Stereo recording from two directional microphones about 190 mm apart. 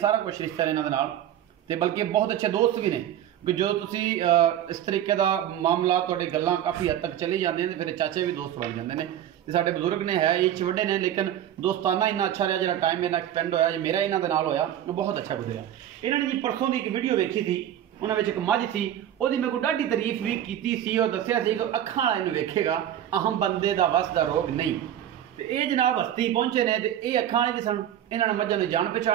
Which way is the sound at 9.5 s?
30° right (ahead or behind).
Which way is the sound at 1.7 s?
20° right (ahead or behind).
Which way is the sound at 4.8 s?
20° right (ahead or behind).